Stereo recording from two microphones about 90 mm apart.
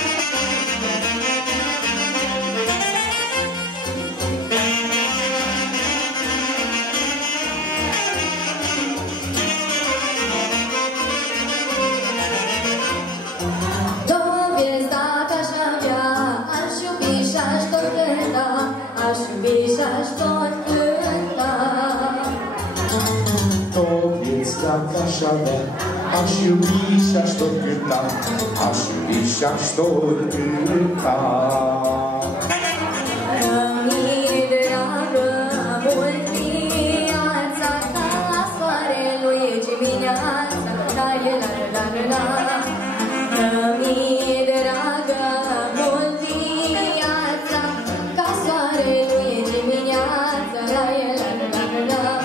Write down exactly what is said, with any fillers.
Aș iubi și-aș tot cânta, aș iubi și-aș tot cânta. Rămâi mult viața ta, soarelui e dimineața, da, e la la la la. Rămâi dragă mult viața, ca soarelui e dimineața, da, e la la la la.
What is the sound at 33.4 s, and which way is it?
Music, 20° left (ahead or behind).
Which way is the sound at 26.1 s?
50° left (ahead or behind).